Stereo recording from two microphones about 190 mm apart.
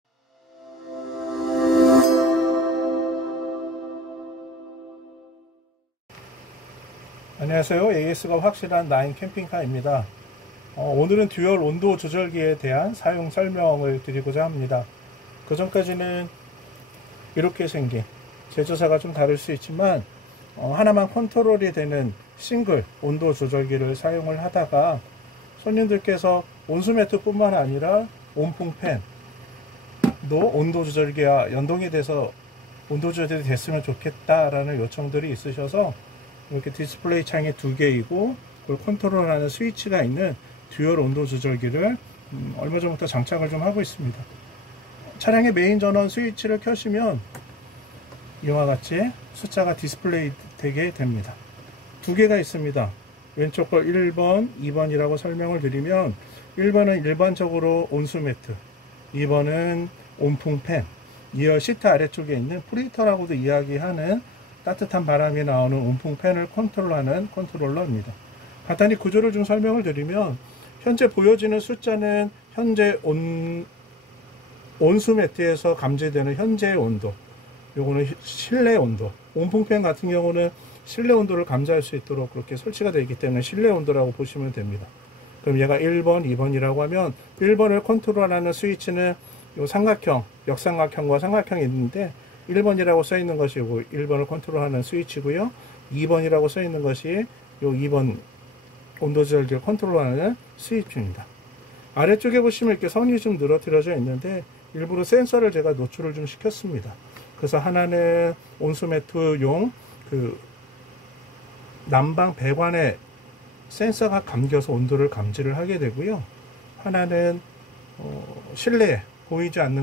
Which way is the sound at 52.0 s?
60° left (ahead or behind).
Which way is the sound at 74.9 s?
50° left (ahead or behind).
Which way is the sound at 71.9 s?
50° left (ahead or behind).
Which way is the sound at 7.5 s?
50° left (ahead or behind).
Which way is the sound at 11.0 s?
50° left (ahead or behind).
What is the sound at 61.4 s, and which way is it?
Speech, 60° left (ahead or behind).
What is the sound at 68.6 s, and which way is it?
Speech, 60° left (ahead or behind).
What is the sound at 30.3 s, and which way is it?
Speech, 50° left (ahead or behind).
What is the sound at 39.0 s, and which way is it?
Speech, 55° left (ahead or behind).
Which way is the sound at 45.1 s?
55° left (ahead or behind).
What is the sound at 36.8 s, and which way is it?
Speech, 55° left (ahead or behind).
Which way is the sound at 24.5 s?
50° left (ahead or behind).